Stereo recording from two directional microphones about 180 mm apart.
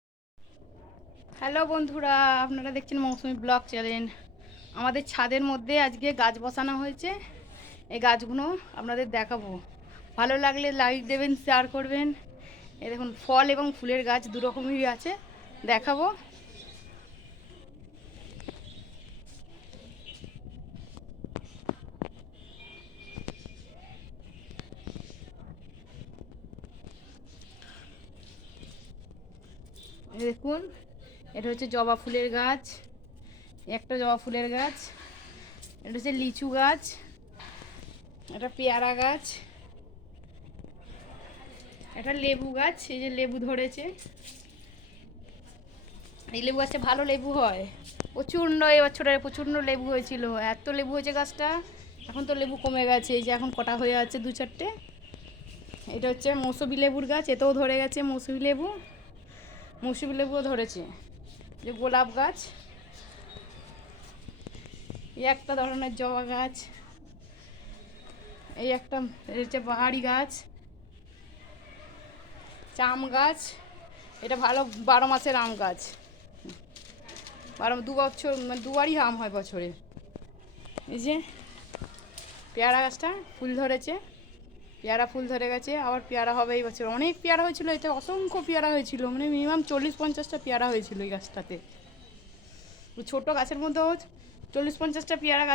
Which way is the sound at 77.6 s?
15° left (ahead or behind).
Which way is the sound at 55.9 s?
25° left (ahead or behind).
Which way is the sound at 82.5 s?
20° left (ahead or behind).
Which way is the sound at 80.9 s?
35° left (ahead or behind).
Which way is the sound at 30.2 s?
15° left (ahead or behind).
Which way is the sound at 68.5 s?
25° left (ahead or behind).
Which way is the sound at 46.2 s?
40° left (ahead or behind).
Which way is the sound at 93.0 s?
20° left (ahead or behind).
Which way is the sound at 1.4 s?
10° left (ahead or behind).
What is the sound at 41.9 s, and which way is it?
A woman's voice, 40° left (ahead or behind).